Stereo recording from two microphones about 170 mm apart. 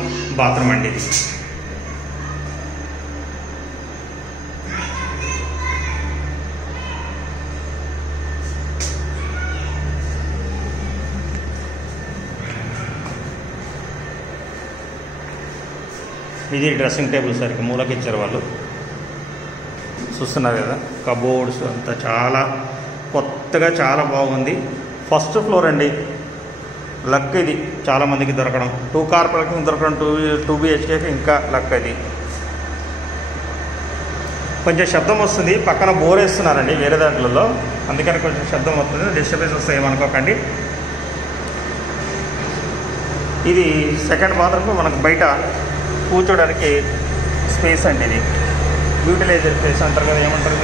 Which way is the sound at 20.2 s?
10° left (ahead or behind).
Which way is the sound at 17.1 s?
Centre (ahead or behind).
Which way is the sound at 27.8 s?
5° left (ahead or behind).